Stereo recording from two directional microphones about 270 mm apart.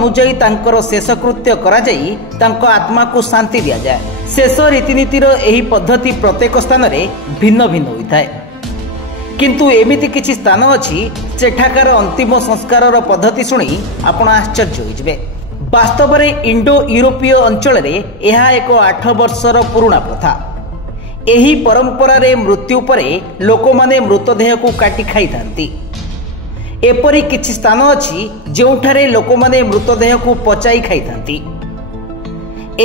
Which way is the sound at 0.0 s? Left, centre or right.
Left.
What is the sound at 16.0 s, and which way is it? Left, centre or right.
Music, left.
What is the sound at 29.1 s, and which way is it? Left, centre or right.
A woman's voice, left.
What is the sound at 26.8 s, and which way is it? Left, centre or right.
A woman's voice, left.